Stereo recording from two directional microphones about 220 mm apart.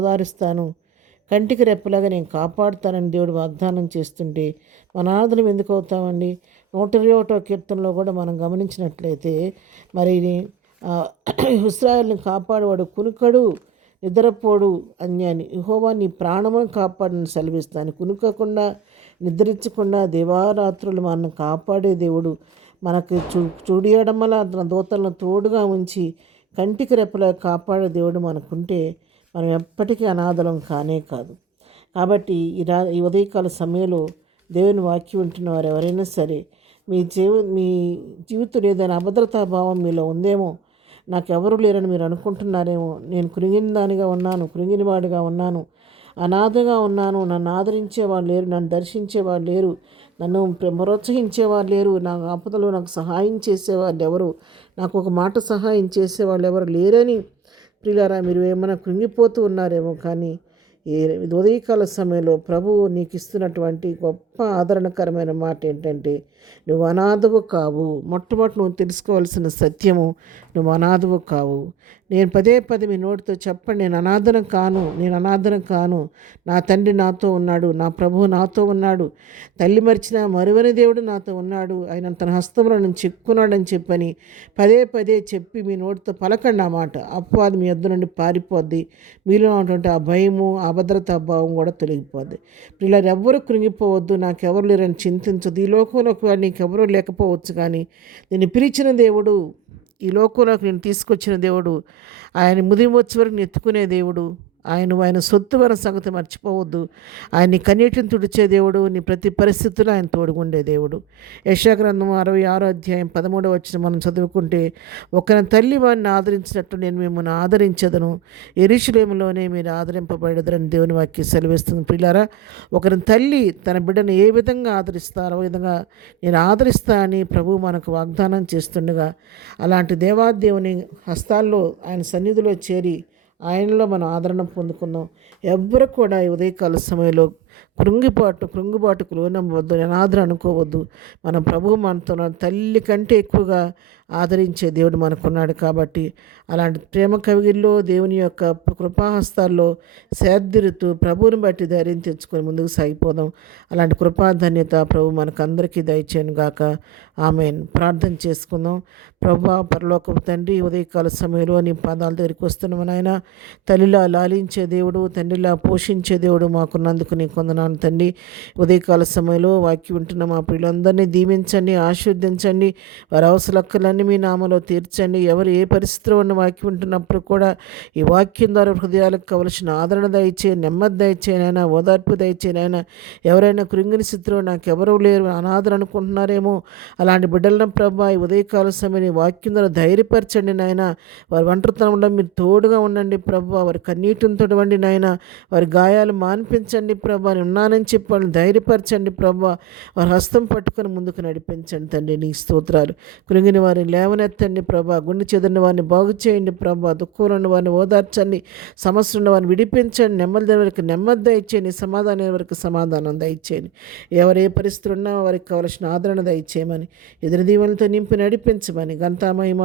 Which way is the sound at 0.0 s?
35° right (ahead or behind).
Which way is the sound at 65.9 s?
20° right (ahead or behind).